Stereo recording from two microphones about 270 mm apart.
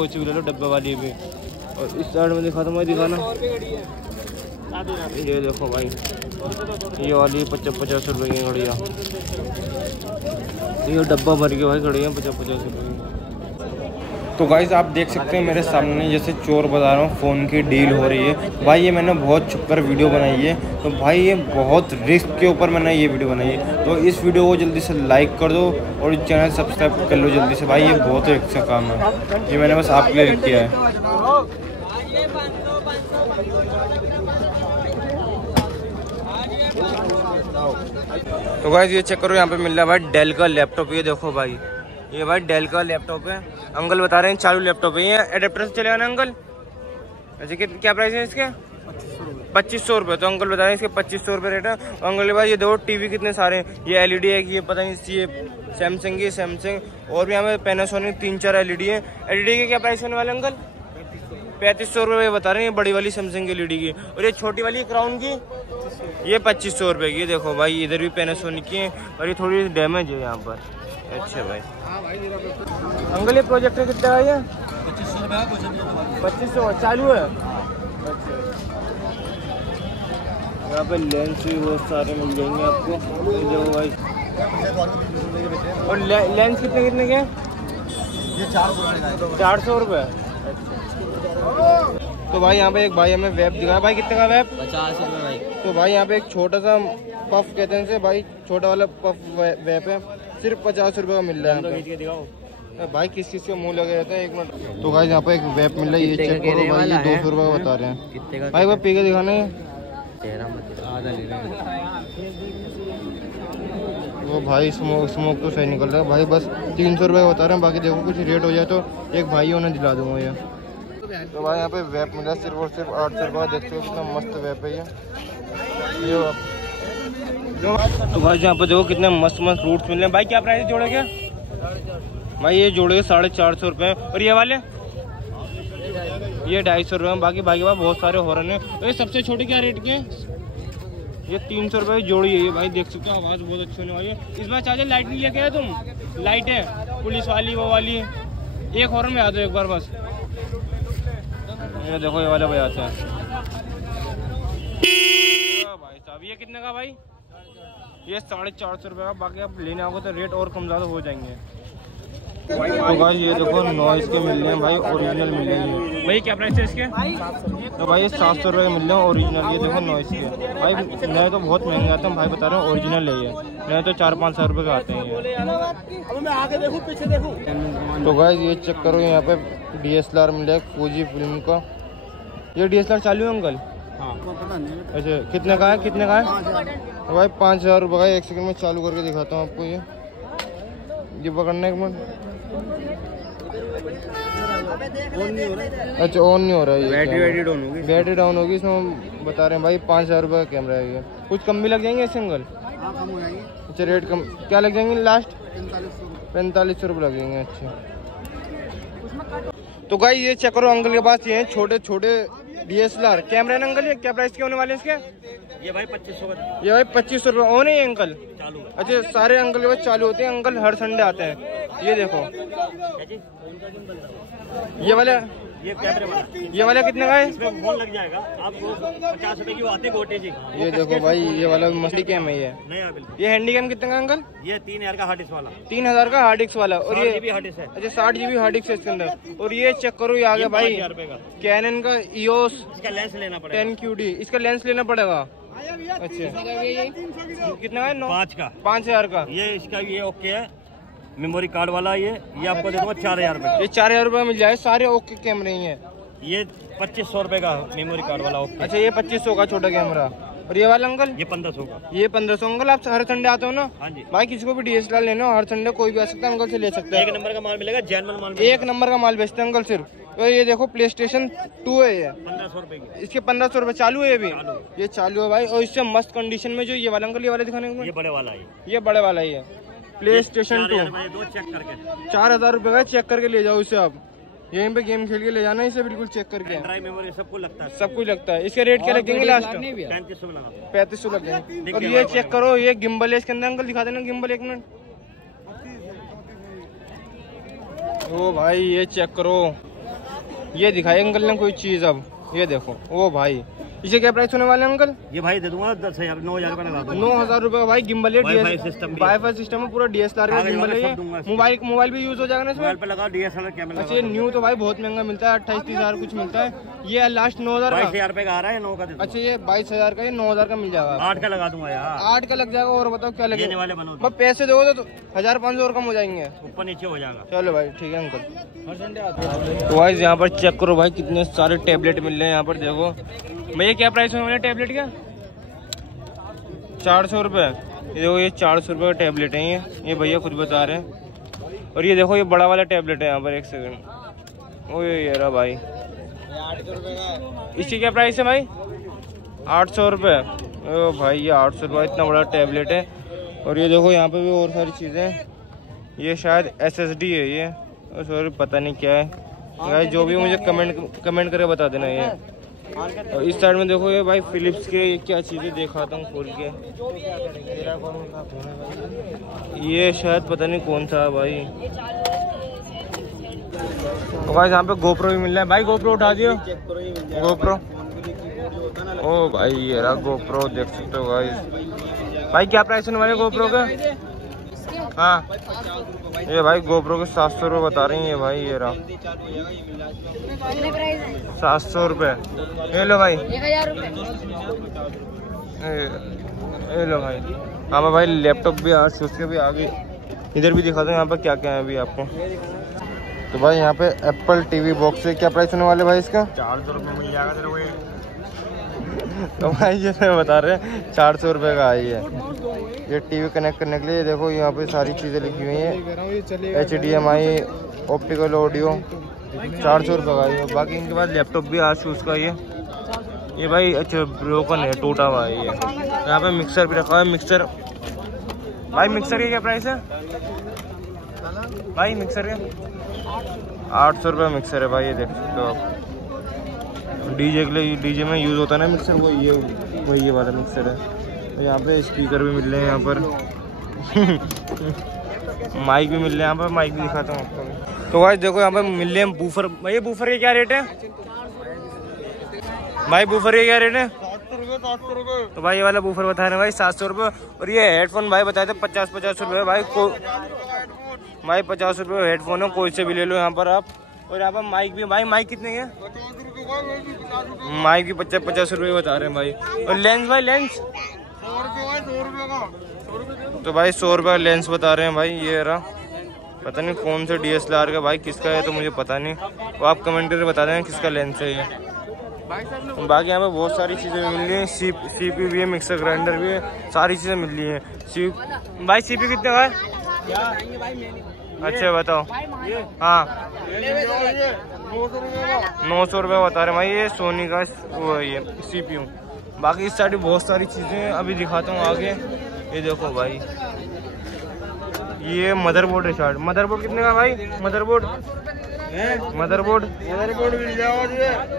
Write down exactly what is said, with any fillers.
ले लो डब्बे वाली भी। और इस साइड में दिखा तुम्हें दिखाना, ये देखो भाई ये वाली पचास पचास रुपए की घड़िया, ये डब्बा भर के भाई घड़िया पचास पचास रुपए की। तो गाइस आप देख सकते हैं मेरे सामने जैसे चोर बाज़ारों फ़ोन की डील हो रही है भाई। ये मैंने बहुत छुप कर वीडियो बनाई है, तो भाई ये बहुत रिस्क के ऊपर मैंने ये वीडियो बनाई है। तो इस वीडियो को जल्दी से लाइक कर दो और चैनल सब्सक्राइब कर लो जल्दी से भाई, ये बहुत रिस्क का काम है। ये मैंने बस आपके लिए किया है। तो गाइस ये चेक करो, यहाँ पे मिल रहा है भाई डेल का लैपटॉप। ये देखो भाई ये भाई डेल का लैपटॉप है। अंकल बता रहे हैं चालू लैपटॉप है, ये एडेप्टर से चलेगा ना अंकल? अच्छा क्या प्राइस है इसके? पच्चीस सौ रुपये। तो अंकल बता रहे हैं इसके पच्चीस सौ रुपये रेट है। और अंकल के पास ये देखो टीवी कितने सारे हैं, ये एलईडी है कि ये पता नहीं ये सैमसंग की सैमसंग और भी यहाँ पे पैनासोनिक तीन चार एलईडी है। एलईडी के क्या प्राइस होने वाले अंकल? पैंतीस सौ रुपये बता रहे हैं बड़ी वाली सैमसंग की एलईडी की। और ये छोटी वाली क्राउन की ये पच्चीस सौ रुपये की। देखो भाई इधर भी पैनासोनिक की है और ये थोड़ी डैमेज है यहाँ पर। अच्छा भाई अंकल ये प्रोजेक्टर कितना का है? पच्चीस सौ रुपये पच्चीस सौ चालू है। अच्छा यहाँ पे लेंस भी बहुत सारे मिल जाएंगे आपको। देखो भाई और ले, लेंस कितने कितने के? ये चार सौ चार सौ रुपये। तो भाई यहाँ पे एक भाई हमें वेब दिखा भाई, कितने का वेब? पचास रुपये भाई। तो भाई यहाँ पे एक छोटा सा पफ कहते हैं से भाई, छोटा वाला पफ वेब है, सिर्फ पचास रुपये का मिल रहा है भाई। किस किस के मुंह लगे रहते हैं, एक मिनट। तो भाई यहाँ पे एक वेब मिल रहा है, ये चेक करो भाई, ये दो सौ रुपये का बता रहे हैं भाई। भाई पी के दिखाना है वो भाई, स्मोक स्मोक तो सही निकल रहा है भाई। बस तीन सौ रुपये का बता रहे हैं, बाकी देखो कुछ रेट हो जाए तो एक भाई उन्हें दिला दूंगा ये। तो भाई यहाँ पे वेब मिला सिर्फ और सिर्फ आठ सौ रुपये। देखते हो कितना मस्त वेब है ये। तो भाई यहाँ पे देखो कितने मस्त मस्त फ्रूट्स मिल रहे हैं भाई। क्या प्राइस जोड़े के भाई? ये जोड़े के साढ़े चार सौ रुपये। और ये वाले ये ढाई सौ रुपये। बाकी भाई के पास बहुत सारे हॉर्न है। और ये सबसे छोटे क्या रेट के? ये तीन सौ रुपये जोड़ी है ये भाई। देख सकते हो आवाज़ बहुत अच्छी होने वाली है। इस बार चार्जर लाइट नहीं लेके आए तुम? लाइट है पुलिस वाली वो वाली। एक हॉर्न में आ दो एक बार बस। ये देखो ये वाले बजाते हैं भाई साहब। ये कितने का भाई? ये साढ़े चार सौ रुपये का। बाकी आप लेने आओगे तो रेट और कम ज़्यादा हो जाएंगे। तो भाई ये देखो नॉइस के मिल रहे हैं भाई, ओरिजिनल मिल रहे हैं भाई। क्या प्राइस है इसके? तो भाई ये सात सौ रुपये मिल रहे हैं ओरिजिनल। ये देखो नॉइस के भाई, नए तो बहुत महंगे आते हैं भाई, बता रहे हैं ओरिजिनल है ये। नए तो चार पाँच सौ रुपये के आते हैं ये। तो भाई ये चेक करो, यहाँ पे डी एस एल आर मिल रहा है फूजी फिल्म का। ये डी एस एल आर चालू है अंकल? हाँ। अच्छा कितने का है? कितने का है? तो भाई पाँच हज़ार रुपये का। एक सेकंड में चालू करके दिखाता हूँ आपको। ये ये पकड़ना एक मिनट। अच्छा ऑन नहीं हो रहा है, बैटरी बैटरी डाउन होगी। बैटरी डाउन होगी इसमें बता रहे हैं भाई। पाँच हज़ार रुपये का कैमरा है ये। कुछ कम भी लग जाएंगे ऐसे अंकल? हाँ कम हो जाएंगे। अच्छा रेट कम क्या लग जाएंगे लास्ट? पैंतालीस सौ रुपये लगेंगे। अच्छा तो गाइस ये चेक करो, अंकल के पास ये छोटे छोटे D S L R camera है अंकल। ये क्या प्राइस के होने वाले इसके? ये भाई पच्चीस सौ। ये भाई पच्चीस सौ रुपये ऑन है अंकल? चालू। अच्छा सारे अंकल के पास चालू होते हैं, अंकल हर संडे आते हैं। ये देखो ये वाले ये कैमरे वाला ये वाला कितने का है? इसमें फोन लग जाएगा आपको पचास रुपए की आते गोटे जी। ये देखो भाई ये वाला मस्ती कैम है ये। ये हैंडी कैम कितने का अंकल? ये तीन हजार का हार्ड डिस्क वाला। तीन हजार का हार्ड डिस्क वाला। और ये हार्ड डिस्क है। अच्छा साठ जीबी हार्ड डिस्क है इसके अंदर। और ये चेक करो ये आ गया भाई कैनन का ई ओ एस। इसका लेंस लेना पड़ेगा टेन क्यू डी। इसका लेंस लेना पड़ेगा। अच्छा कितना है? पाँच का पाँच हजार का। ये इसका ये ओके है मेमोरी कार्ड वाला। ये ये आपको देखो चार हजार रुपये। ये चार हजार रुपये मिल जाए। सारे ओके कैमरे ही हैं। ये पच्चीस सौ रुपए का मेमोरी कार्ड वाला। अच्छा ये पच्चीस सौ का छोटा कैमरा। और ये वाला अंकल? ये पंद्रह सौ का। ये पंद्रह सौ। अंकल आप हर संडे आते हो ना? हाँ जी। भाई किसी को भी डीएसएलआर लेना हो हर संडे कोई भी आ सकता है, अंकल से ले सकता है। एक नंबर का माल मिलेगा, जेन्युइन माल। एक नंबर का माल बेचते हैं अंकल सिर्फ। तो ये देखो प्ले स्टेशन टू है, ये पंद्रह सौ रुपए की। इसके पंद्रह सौ रुपए चालू है, ये भी ये चालू है भाई। और इससे मस्त कंडीशन में जो ये वाला अंकल, ये वाला दिखाने को, ये बड़े वाला है, ये बड़े वाला ही है प्ले स्टेशन टू। चेक करके चार हजार रुपए का चेक करके ले जाओ इसे आप, यहीं पे गेम खेल के ले जाना इसे बिल्कुल चेक करके। ड्राइव मेमोरी सब कुछ लगता है, सब कुछ लगता है। इसके रेट क्या लगेंगे लास्ट? पैंतीस सौ पैंतीस सौ लगेंगे। और ये चेक करो, ये गिम्बल है इसके अंदर। अंकल दिखा देना गिम्बल एक मिनट। ओ भाई ये चेक करो, ये दिखाई अंकल ने कोई चीज। अब ये देखो, ओ भाई इसे क्या प्राइस होने वाले हैं अंकल? ये भाई दे दूंगा दस हजार नौ हजार रुपए लगा दूंगा। नौ हजार रुपए का भाई गिम्बल है, वाईफाई सिस्टम वाईफाई सिस्टम है पूरा, डीएसएलआर का गिम्बल है। मोबाइल मोबाइल भी यूज हो जाएगा ना इसमें? मोबाइल पे लगा डीएसएलआर कैमरा। अच्छा न्यू तो भाई बहुत महंगा मिलता है, अट्ठाईस तीस हजार कुछ मिलता है। ये लास्ट नौ हजार बाईस हजार रुपए का आ रहा है, नौ का। अच्छा ये बाईस हजार का, ये नौ हजार का मिल जाएगा। आठ का लगा दूंगा यार। आठ का लग जाएगा। और बताओ क्या लगेगा वाले बनो? पैसे दोगे तो हजार पाँच सौ और कम हो जाएंगे, ऊपर नीचे हो जाएगा। चलो भाई ठीक है अंकल। तो भाई यहाँ पर चेक करो भाई कितने सारे टेबलेट मिल रहे हैं यहाँ पर। देखो भैया क्या प्राइस होने वाले टेबलेट का? चार सौ रुपये। ये देखो ये चार सौ रुपये का टेबलेट है, ये ये भैया खुद बता रहे हैं। और ये देखो ये बड़ा वाला टेबलेट है यहाँ पर। एक सेकंड, ओ ये रहा भाई, आठ सौ रुपये का। इसकी क्या प्राइस है भाई? आठ सौ रुपये। ओ भाई ये आठ सौ रुपये इतना बड़ा टेबलेट है। और ये देखो यहाँ पे भी और सारी चीज़ें। ये शायद एस एस डी है ये, सॉरी पता नहीं क्या है भाई, जो भी मुझे कमेंट कमेंट करके बता देना। ये और इस साइड में देखो ये भाई फिलिप्स के ये क्या चीज़ें दिखाता हूँ खोल के। ये शायद पता नहीं कौन सा है भाई। तो भाई यहाँ पे गोप्रो भी मिल रहा है भाई। गोप्रो उठा दियो, गोप्रो। ओ भाई ये रहा गोप्रो, देख सकते हो भाई। भाई क्या प्राइस होने वाले गोप्रो का? हाँ ये भाई गोप्रो के सात सौ रुपये बता रही है भाई। ये रहा सात सौ रुपये। ये लो भाई, ये लो भाई। हाँ भाई लैपटॉप भी आज उसके भी आगे इधर भी दिखा दो यहाँ पर क्या क्या है अभी आपको। तो भाई यहाँ पे एप्पल टीवी बॉक्स है, क्या प्राइस होने वाले भाई इसका? चार सौ रुपये मिल जाएगा तेरे को। तो भाई ये बता रहे हैं चार सौ रुपये का आई है ये टीवी कनेक्ट करने के लिए। देखो यहाँ पे सारी चीज़ें लिखी हुई हैं, एच डी एम आई, ऑप्टिकल ऑडियो, चार सौ रुपये का ये। बाकी इनके पास लैपटॉप भी आसूस का ये ये भाई अच्छा ब्रोकन है, टूटा हुआ है ये। यहाँ पे मिक्सर भी रखा है। मिक्सर भाई, मिक्सर की क्या प्राइस है भाई? मिक्सर के आठ सौ रुपये मिक्सर है भाई। ये देख सकते हो आप, डीजे के लिए, डीजे में यूज़ होता है ना मिक्सर, वो ये वही ये वाला मिक्सर है। तो यहाँ पे स्पीकर भी मिल रहे हैं यहाँ पर माइक भी मिल रहे हैं यहाँ पर, माइक भी दिखाता हूँ आपको। तो भाई देखो यहाँ पर मिल रहे हैं बूफर। भाई बूफर के क्या रेट है भाई? बूफर के क्या रेट है? तो भाई ये वाला बूफर बता रहे हैं भाई सात सौ रुपये। और ये हेडफोन भाई बताए थे पचास पचास रुपये भाई को भाई पचास रुपये हेडफोन है, कोई से भी ले लो यहाँ पर आप। और यहाँ पर माइक भी भाई, माइक कितने के? माइक भी पचास पचास रुपये बता रहे हैं भाई। और लेंस भाई, लेंस तो भाई सौ रुपये लेंस बता रहे हैं भाई। ये रहा, पता नहीं कौन सा डीएसएलआर का भाई, किसका है तो मुझे पता नहीं, तो आप कमेंट करके बता दें किसका लेंस है ये। बाकी यहाँ पे बहुत सारी चीज़ें मिल रही हैं। सी सी पी भी है, मिक्सर ग्राइंडर भी है, सारी चीज़ें मिल रही हैं। सी भाई सी पी कितने का है? अच्छा बताओ। हाँ नौ सौ रुपये बता रहे भाई। ये सोनी का वो है ये सी पी यू। बाकी इस साइड बहुत सारी चीज़ें अभी दिखाता हूँ आगे। ये देखो भाई, ये मदरबोर्ड है शायद। मदरबोर्ड कितने का भाई? मदरबोर्ड मदरबोर्ड मदरबोर्ड मिल जाओ।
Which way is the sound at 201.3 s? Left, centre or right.
Centre.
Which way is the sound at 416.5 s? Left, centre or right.
Centre.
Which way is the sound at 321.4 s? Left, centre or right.
Centre.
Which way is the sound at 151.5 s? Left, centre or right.
Centre.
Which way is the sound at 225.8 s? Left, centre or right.
Centre.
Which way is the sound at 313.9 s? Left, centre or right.
Centre.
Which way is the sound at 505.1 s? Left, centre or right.
Centre.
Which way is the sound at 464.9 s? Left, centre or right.
Centre.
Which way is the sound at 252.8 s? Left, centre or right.
Centre.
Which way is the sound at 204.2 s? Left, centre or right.
Centre.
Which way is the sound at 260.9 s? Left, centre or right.
Centre.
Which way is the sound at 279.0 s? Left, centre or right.
Left.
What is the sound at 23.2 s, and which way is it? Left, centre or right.
A man's voice, centre.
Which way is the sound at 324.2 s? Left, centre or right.
Centre.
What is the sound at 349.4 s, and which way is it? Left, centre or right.
Speech, centre.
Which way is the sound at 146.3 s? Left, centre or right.
Centre.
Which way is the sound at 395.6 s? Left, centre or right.
Centre.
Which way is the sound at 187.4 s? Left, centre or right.
Centre.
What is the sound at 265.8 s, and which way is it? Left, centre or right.
Speech, centre.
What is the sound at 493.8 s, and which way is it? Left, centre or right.
Speech, left.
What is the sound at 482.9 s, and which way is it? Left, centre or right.
Speech, centre.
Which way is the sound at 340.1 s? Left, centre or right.
Left.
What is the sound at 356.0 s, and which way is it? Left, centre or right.
Speech, centre.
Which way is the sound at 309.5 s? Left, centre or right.
Centre.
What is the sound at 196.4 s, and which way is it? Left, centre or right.
Speech, centre.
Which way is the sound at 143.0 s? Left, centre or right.
Left.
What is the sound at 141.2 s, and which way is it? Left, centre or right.
Speech, centre.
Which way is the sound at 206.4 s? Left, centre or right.
Centre.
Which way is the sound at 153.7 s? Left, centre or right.
Centre.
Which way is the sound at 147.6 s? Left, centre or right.
Right.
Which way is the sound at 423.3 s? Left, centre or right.
Centre.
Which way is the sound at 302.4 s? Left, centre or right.
Centre.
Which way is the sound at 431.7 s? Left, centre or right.
Centre.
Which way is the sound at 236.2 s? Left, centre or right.
Centre.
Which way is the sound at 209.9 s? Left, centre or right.
Centre.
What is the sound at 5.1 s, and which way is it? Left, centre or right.
Speech, centre.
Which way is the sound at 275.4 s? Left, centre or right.
Centre.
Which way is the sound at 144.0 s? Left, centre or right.
Centre.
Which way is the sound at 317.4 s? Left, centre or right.
Centre.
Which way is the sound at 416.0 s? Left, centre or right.
Left.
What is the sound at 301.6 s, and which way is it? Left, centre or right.
Speech, centre.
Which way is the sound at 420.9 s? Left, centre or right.
Centre.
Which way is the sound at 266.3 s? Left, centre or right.
Centre.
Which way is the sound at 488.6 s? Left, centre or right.
Centre.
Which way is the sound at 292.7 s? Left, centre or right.
Centre.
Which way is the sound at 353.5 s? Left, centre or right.
Centre.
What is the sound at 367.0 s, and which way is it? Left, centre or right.
Speech, centre.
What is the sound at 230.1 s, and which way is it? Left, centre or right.
A man's voice, centre.